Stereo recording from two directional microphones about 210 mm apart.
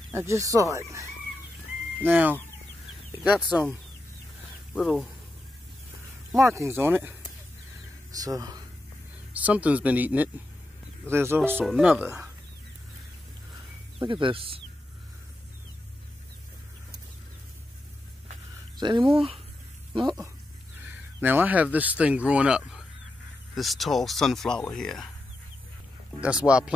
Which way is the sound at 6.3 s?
15° right (ahead or behind).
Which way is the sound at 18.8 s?
20° right (ahead or behind).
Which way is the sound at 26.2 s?
5° right (ahead or behind).